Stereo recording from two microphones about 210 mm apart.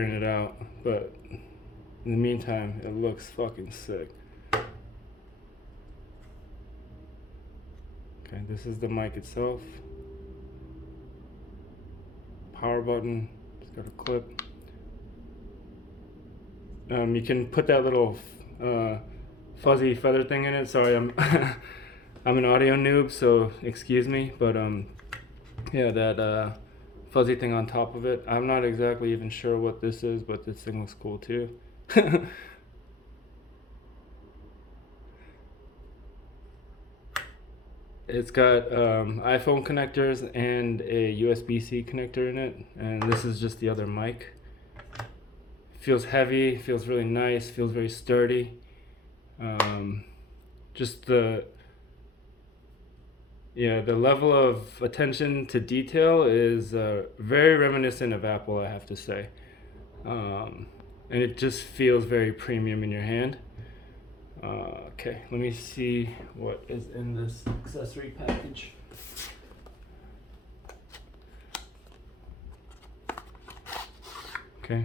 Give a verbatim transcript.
it out, but in the meantime, it looks fucking sick. Okay, this is the mic itself. Power button, it's got a clip. Um, you can put that little uh, fuzzy feather thing in it. Sorry, I'm I'm an audio noob, so excuse me, but um, yeah, that uh, fuzzy thing on top of it. I'm not exactly even sure what this is, but this thing looks cool too. It's got um, iPhone connectors and a U S B C connector in it, and this is just the other mic. Feels heavy, feels really nice, feels very sturdy. Um, just the yeah, the level of attention to detail is uh, very reminiscent of Apple, I have to say, um, and it just feels very premium in your hand. Uh, okay, let me see what is in this accessory package. Okay,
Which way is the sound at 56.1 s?
50° left (ahead or behind).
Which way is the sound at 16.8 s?
45° left (ahead or behind).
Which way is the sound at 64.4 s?
50° left (ahead or behind).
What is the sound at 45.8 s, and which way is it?
Speech, 50° left (ahead or behind).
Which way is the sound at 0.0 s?
45° left (ahead or behind).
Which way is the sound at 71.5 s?
5° left (ahead or behind).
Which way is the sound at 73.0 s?
10° left (ahead or behind).